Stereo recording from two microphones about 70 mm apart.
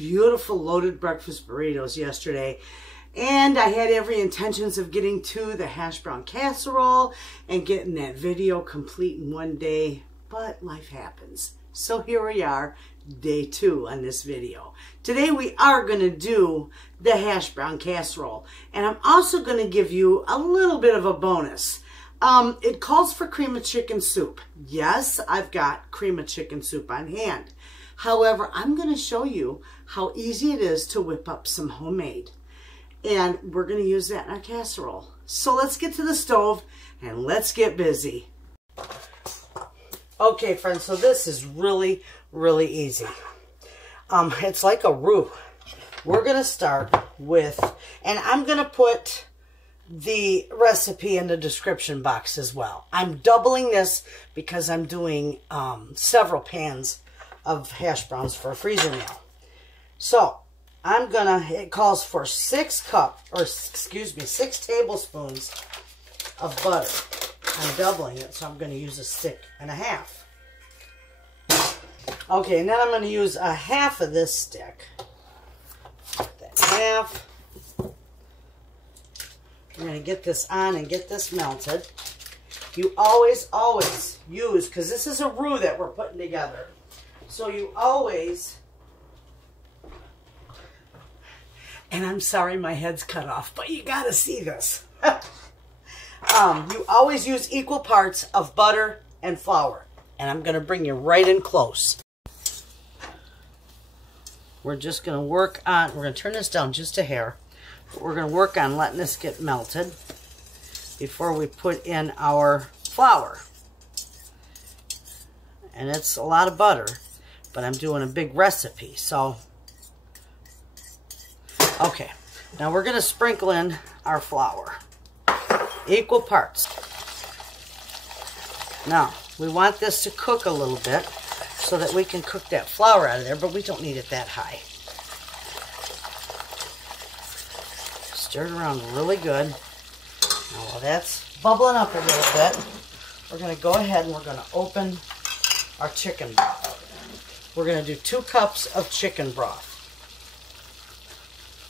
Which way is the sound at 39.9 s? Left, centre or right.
Centre.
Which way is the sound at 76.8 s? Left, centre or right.
Centre.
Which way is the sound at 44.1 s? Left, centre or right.
Centre.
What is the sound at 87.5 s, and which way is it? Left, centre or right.
Speech, centre.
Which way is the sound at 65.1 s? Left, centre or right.
Centre.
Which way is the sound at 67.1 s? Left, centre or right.
Centre.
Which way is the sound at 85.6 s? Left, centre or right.
Centre.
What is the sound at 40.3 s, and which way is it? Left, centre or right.
Speech, centre.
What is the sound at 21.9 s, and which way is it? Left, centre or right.
Speech, centre.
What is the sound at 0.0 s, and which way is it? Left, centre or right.
Speech, centre.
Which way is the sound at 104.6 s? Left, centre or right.
Centre.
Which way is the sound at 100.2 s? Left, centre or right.
Centre.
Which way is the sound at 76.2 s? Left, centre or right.
Centre.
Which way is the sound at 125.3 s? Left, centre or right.
Left.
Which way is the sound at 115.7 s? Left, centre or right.
Centre.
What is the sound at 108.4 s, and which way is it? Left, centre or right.
Speech, centre.